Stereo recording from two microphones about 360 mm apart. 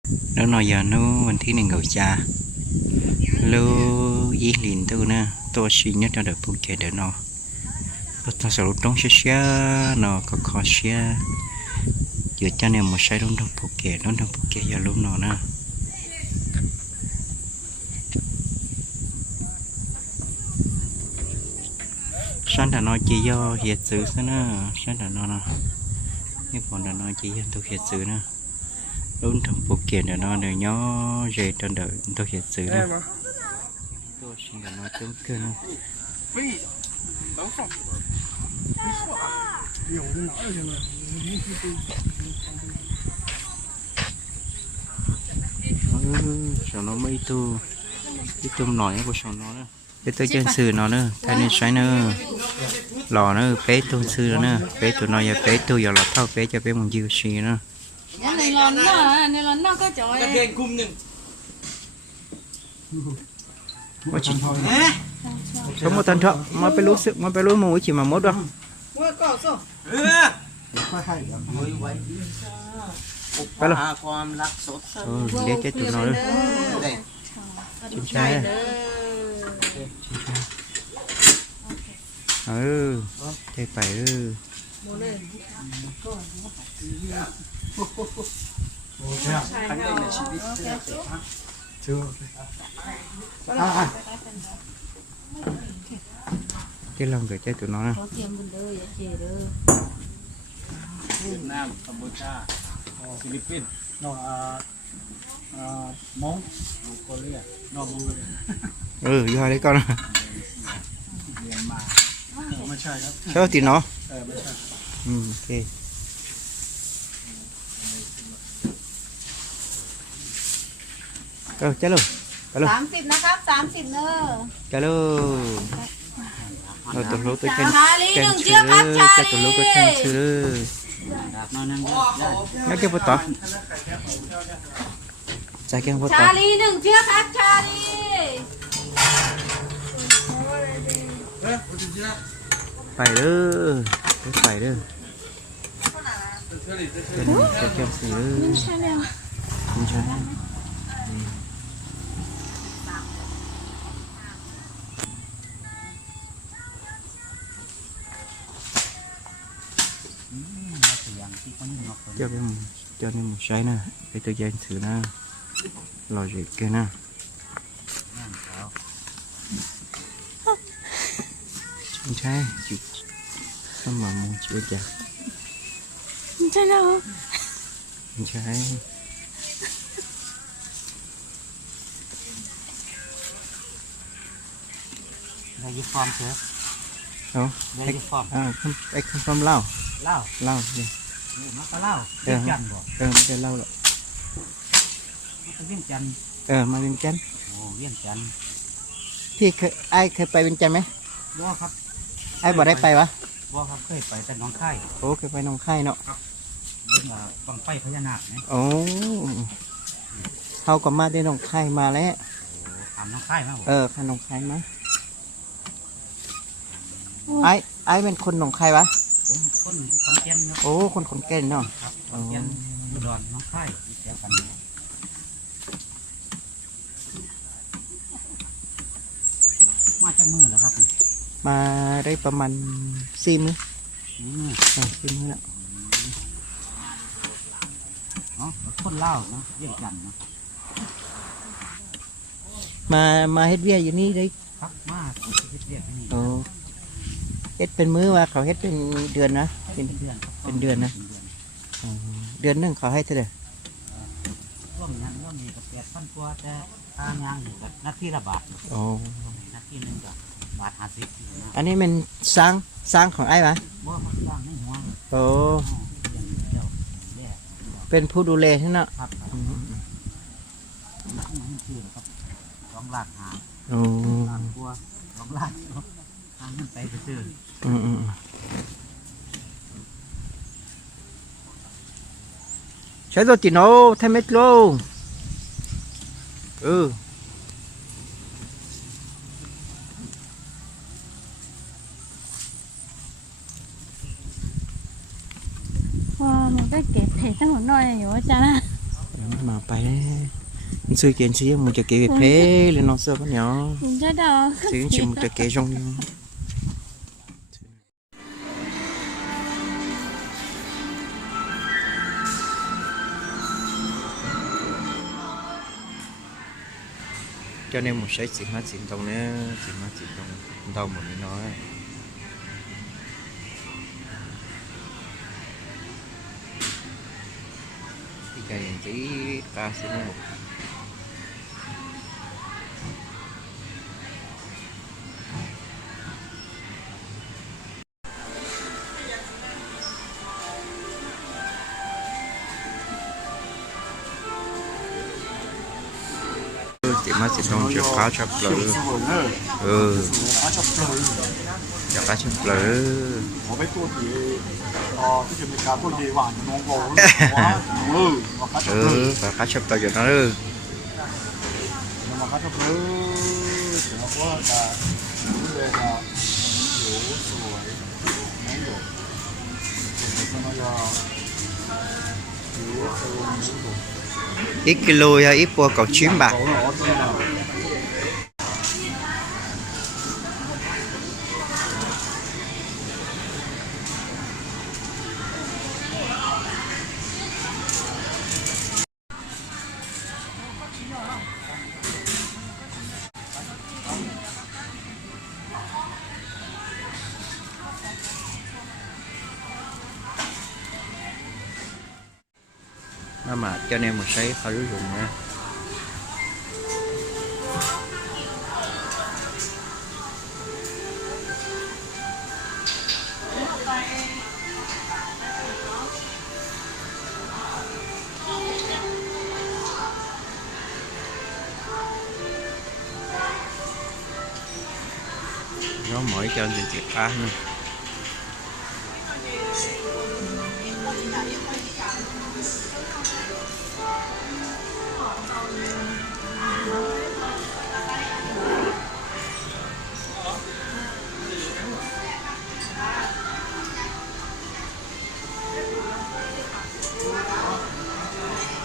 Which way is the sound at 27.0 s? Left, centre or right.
Centre.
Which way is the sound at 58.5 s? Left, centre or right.
Right.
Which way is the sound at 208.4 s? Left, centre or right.
Centre.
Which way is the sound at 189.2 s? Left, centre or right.
Centre.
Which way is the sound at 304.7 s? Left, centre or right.
Centre.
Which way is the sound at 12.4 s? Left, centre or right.
Centre.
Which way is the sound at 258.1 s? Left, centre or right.
Centre.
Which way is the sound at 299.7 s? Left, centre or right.
Right.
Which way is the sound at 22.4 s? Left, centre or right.
Centre.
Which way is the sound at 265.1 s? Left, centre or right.
Centre.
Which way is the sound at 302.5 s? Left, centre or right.
Centre.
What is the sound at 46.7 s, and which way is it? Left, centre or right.
Cricket, centre.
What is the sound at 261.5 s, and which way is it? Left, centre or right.
Speech, centre.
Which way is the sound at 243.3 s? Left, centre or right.
Centre.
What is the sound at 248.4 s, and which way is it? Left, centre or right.
Speech, right.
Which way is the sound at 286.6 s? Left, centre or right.
Centre.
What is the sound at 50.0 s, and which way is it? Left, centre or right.
Speech, centre.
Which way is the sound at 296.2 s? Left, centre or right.
Right.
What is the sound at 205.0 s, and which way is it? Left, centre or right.
Speech, centre.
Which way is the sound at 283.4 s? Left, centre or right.
Centre.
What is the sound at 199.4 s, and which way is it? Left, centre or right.
Speech, centre.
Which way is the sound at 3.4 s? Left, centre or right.
Centre.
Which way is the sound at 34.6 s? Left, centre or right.
Centre.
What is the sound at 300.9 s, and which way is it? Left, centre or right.
Speech, centre.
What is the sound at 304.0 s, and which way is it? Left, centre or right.
Speech, right.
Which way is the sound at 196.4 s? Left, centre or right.
Centre.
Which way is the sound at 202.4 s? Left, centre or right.
Centre.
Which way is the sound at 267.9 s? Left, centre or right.
Centre.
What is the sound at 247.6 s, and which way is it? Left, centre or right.
Speech, centre.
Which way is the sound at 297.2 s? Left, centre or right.
Right.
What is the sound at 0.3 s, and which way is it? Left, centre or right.
Speech, centre.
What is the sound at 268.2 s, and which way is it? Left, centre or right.
Speech, right.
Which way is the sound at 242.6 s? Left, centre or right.
Centre.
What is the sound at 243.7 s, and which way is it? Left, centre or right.
Speech, right.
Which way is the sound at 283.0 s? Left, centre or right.
Centre.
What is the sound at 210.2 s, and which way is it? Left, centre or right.
Speech, centre.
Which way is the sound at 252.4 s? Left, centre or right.
Centre.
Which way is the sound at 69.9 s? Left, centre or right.
Centre.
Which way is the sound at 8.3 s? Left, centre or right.
Centre.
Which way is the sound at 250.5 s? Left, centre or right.
Right.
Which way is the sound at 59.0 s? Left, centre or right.
Centre.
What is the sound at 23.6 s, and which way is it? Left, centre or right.
Cricket, centre.